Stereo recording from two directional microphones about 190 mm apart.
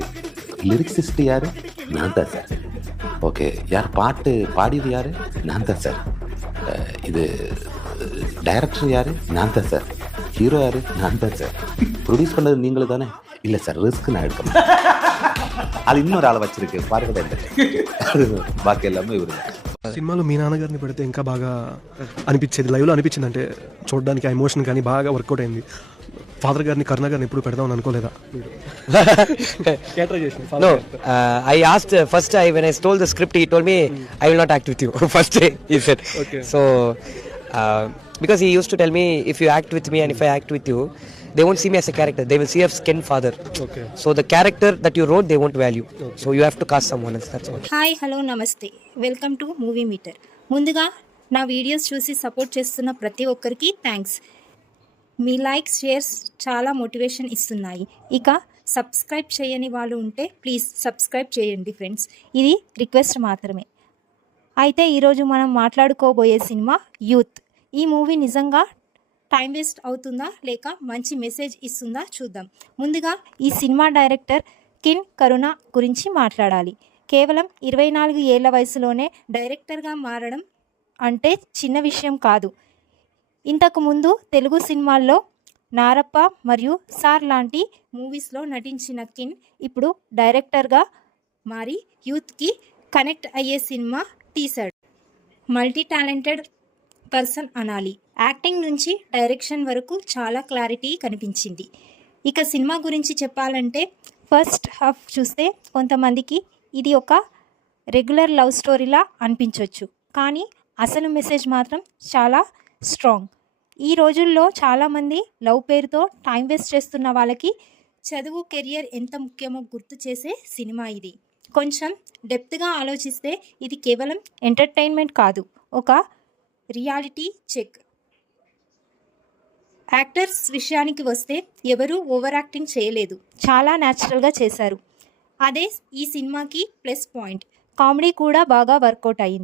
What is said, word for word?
Lyricist யாரு? நான் தான் சார். ஓகே, யார் பாட்டு பாடியது யாரு? நான் தான் சார். இது டைரக்டர் யாரு? நான் தான் சார். ஹீரோ யாரு? நான் தான் சார். ப்ரொடியூஸ் பண்ணது நீங்களும் தானே? இல்லை சார், ரிஸ்க் நான் எடுக்க மாட்டேன். அது இன்னொரு ஆளை வச்சிருக்கு పార్కడే బాకీ எல்லாமே ఇవరు. సినిమాలో మీ నాన్నగారిని పెడితే ఇంకా బాగా అనిపించేది, లైవ్లో అనిపించింది. అంటే చూడడానికి ఆ ఎమోషన్ కానీ బాగా వర్కౌట్ అయింది. ఫాదర్ గారిని కరుణ గారిని ఎప్పుడు పెడదామని అనుకోలేదా? No, uh, I asked uh, first I when I stole the script he told me I will not act with you first day he said. Okay. So uh, because he used to tell me if you act with me and if I act with you they won't see me as a character, they will see a skin father. Okay. So the character that you wrote they won't value. Okay. So you have to cast someone else, that's all. Hi, hello, namaste, welcome to Movie Meter. ముందుగా నా videos చూసి support చేస్తున్న ప్రతి ఒక్కరికి thanks. మీ likes shares చాలా motivation ఇస్తున్నాయి. ఇక subscribe చేయని వాళ్ళు ఉంటే ప్లీజ్ సబ్స్క్రైబ్ చేయండి ఫ్రెండ్స్, ఇది రిక్వెస్ట్ మాత్రమే. అయితే ఈరోజు మనం మాట్లాడుకోబోయే సినిమా యూత్. ఈ మూవీ నిజంగా టైం వేస్ట్ అవుతుందా లేక మంచి మెసేజ్ ఇస్తుందా చూద్దాం. ముందుగా ఈ సినిమా డైరెక్టర్ కిన్ కరుణ గురించి మాట్లాడాలి. కేవలం ఇరవై నాలుగు ఏళ్ల వయసులోనే డైరెక్టర్గా మారడం అంటే చిన్న విషయం కాదు. ఇంతకుముందు తెలుగు సినిమాల్లో నారప్ప మరియు సార్ లాంటి మూవీస్లో నటించిన కిన్ ఇప్పుడు డైరెక్టర్గా మారి యూత్కి కనెక్ట్ అయ్యే సినిమా తీశాడు. మల్టీ టాలెంటెడ్ పర్సన్ అనాలి. యాక్టింగ్ నుంచి డైరెక్షన్ వరకు చాలా క్లారిటీ కనిపించింది. ఇక సినిమా గురించి చెప్పాలంటే ఫస్ట్ హాఫ్ చూస్తే కొంతమందికి ఇది ఒక రెగ్యులర్ లవ్ స్టోరీలా అనిపించవచ్చు, కానీ అసలు మెసేజ్ మాత్రం చాలా స్ట్రాంగ్. ఈ రోజుల్లో చాలామంది లవ్ పేరుతో టైం వేస్ట్ చేస్తున్న వాళ్ళకి చదువు కెరియర్ ఎంత ముఖ్యమో గుర్తు చేసే సినిమా ఇది. కొంచెం డెప్త్గా ఆలోచిస్తే ఇది కేవలం ఎంటర్టైన్మెంట్ కాదు, ఒక రియాలిటీ చెక్. యాక్టర్స్ విషయానికి వస్తే ఎవరూ ఓవర్ యాక్టింగ్ చేయలేదు, చాలా న్యాచురల్గా చేశారు. అదే ఈ సినిమాకి ప్లస్ పాయింట్. కామెడీ కూడా బాగా వర్కౌట్ అయ్యింది.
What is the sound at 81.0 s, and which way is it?
A woman's voice, 50° right (ahead or behind).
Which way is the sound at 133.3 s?
50° right (ahead or behind).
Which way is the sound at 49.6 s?
45° right (ahead or behind).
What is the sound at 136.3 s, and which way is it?
Speech, 50° right (ahead or behind).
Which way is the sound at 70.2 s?
50° right (ahead or behind).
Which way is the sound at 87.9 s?
35° right (ahead or behind).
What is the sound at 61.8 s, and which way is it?
A woman's voice, 50° right (ahead or behind).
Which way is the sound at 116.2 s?
45° right (ahead or behind).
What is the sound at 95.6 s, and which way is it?
A woman's voice, 50° right (ahead or behind).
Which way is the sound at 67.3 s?
50° right (ahead or behind).